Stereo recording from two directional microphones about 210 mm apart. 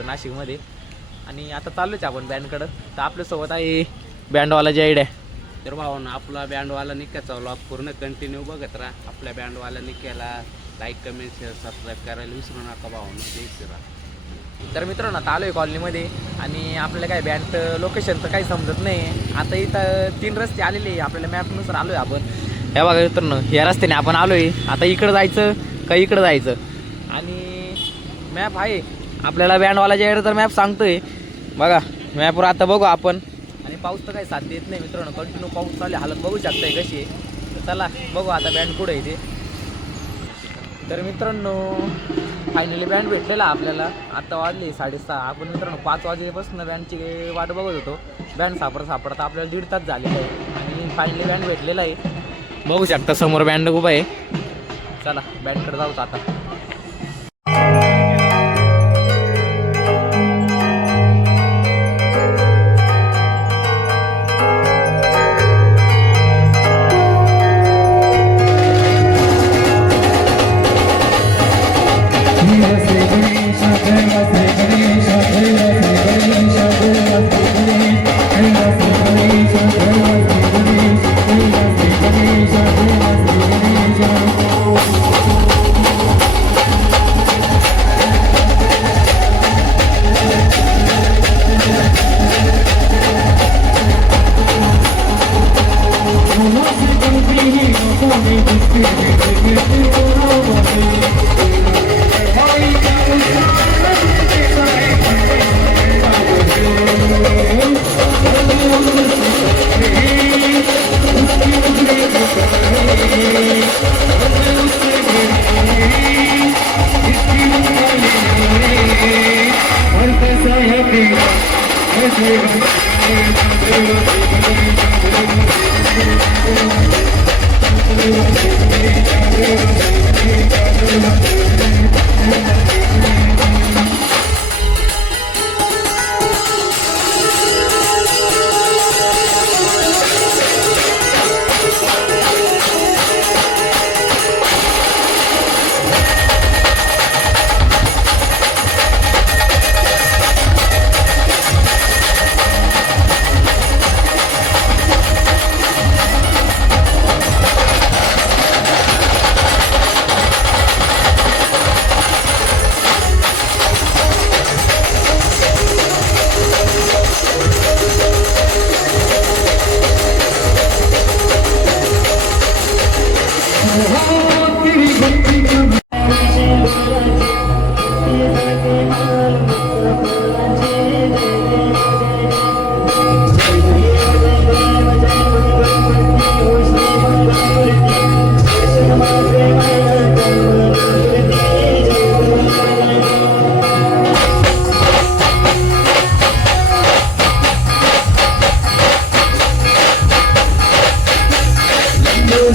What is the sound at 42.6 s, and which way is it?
A man's voice, 20° right (ahead or behind).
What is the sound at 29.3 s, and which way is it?
Speech, 10° right (ahead or behind).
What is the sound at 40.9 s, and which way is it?
Speech, 15° right (ahead or behind).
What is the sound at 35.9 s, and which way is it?
Speech, 10° right (ahead or behind).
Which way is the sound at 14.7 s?
Centre (ahead or behind).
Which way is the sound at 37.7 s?
5° right (ahead or behind).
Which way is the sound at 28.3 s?
Centre (ahead or behind).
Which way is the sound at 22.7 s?
Centre (ahead or behind).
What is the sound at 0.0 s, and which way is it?
Speech, 5° right (ahead or behind).